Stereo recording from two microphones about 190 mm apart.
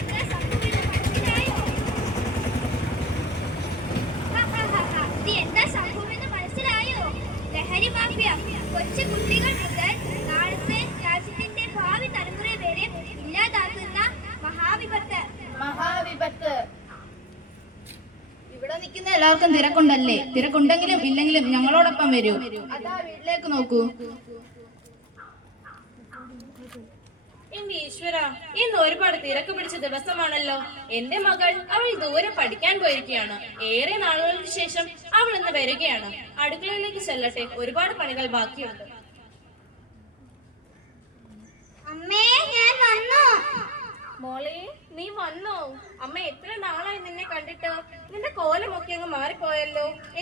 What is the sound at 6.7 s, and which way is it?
Vehicle, 40° right (ahead or behind).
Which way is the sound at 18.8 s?
45° right (ahead or behind).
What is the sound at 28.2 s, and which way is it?
A woman's voice, 40° right (ahead or behind).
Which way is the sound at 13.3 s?
40° right (ahead or behind).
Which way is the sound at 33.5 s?
40° right (ahead or behind).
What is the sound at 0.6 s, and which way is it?
Vehicle, 60° left (ahead or behind).